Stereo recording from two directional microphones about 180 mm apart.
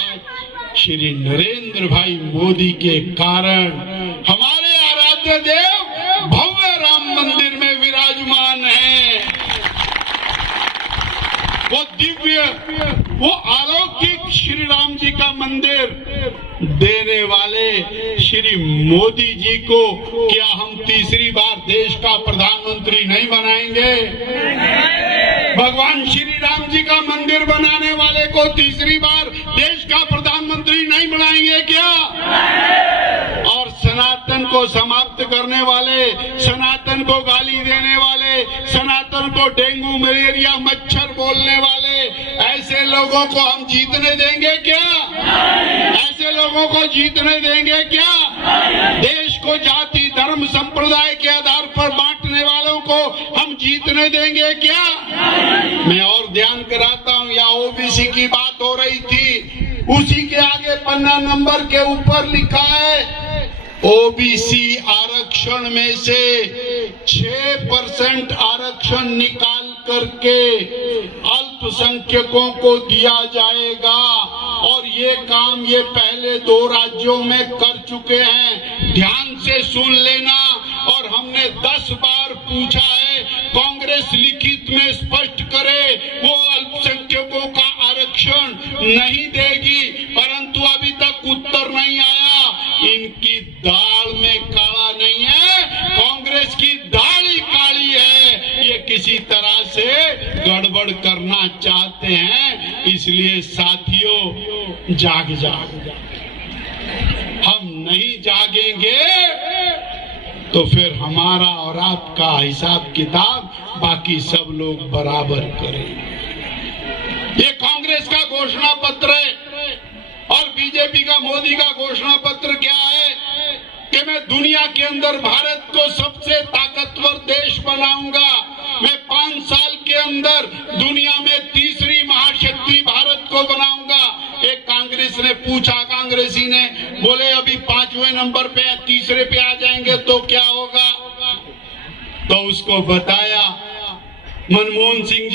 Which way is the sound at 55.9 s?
45° left (ahead or behind).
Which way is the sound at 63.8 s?
50° left (ahead or behind).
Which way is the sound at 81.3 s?
70° left (ahead or behind).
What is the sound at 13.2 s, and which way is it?
A man's voice, 50° left (ahead or behind).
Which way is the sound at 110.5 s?
60° left (ahead or behind).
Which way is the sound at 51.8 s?
45° left (ahead or behind).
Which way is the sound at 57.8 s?
45° left (ahead or behind).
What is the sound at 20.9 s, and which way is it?
A man's voice, 70° left (ahead or behind).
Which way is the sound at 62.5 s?
50° left (ahead or behind).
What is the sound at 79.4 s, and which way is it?
A man's voice, 65° left (ahead or behind).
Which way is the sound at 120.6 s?
60° left (ahead or behind).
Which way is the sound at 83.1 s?
70° left (ahead or behind).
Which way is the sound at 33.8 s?
45° left (ahead or behind).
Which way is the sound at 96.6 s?
65° left (ahead or behind).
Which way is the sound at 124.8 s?
65° left (ahead or behind).